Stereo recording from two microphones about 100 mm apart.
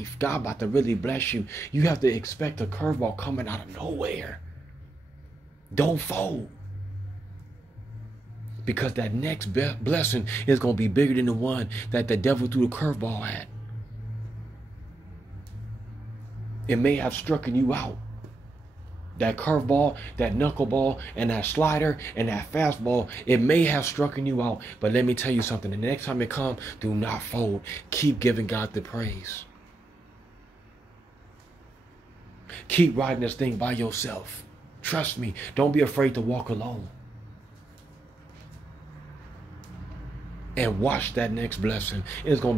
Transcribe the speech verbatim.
If God about to really bless you, you have to expect a curveball coming out of nowhere. Don't fold. Because that next blessing is going to be bigger than the one that the devil threw the curveball at. It may have struck you out. That curveball, that knuckleball, and that slider, and that fastball, it may have struck you out. But let me tell you something. The next time it comes, do not fold. Keep giving God the praise. Keep riding this thing by yourself. Trust me. Don't be afraid to walk alone. And watch that next blessing. It's going to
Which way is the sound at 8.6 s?
20° left (ahead or behind).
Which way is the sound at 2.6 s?
15° left (ahead or behind).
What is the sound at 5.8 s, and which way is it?
Speech, 25° left (ahead or behind).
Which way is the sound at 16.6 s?
15° left (ahead or behind).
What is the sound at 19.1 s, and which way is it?
Speech, 15° left (ahead or behind).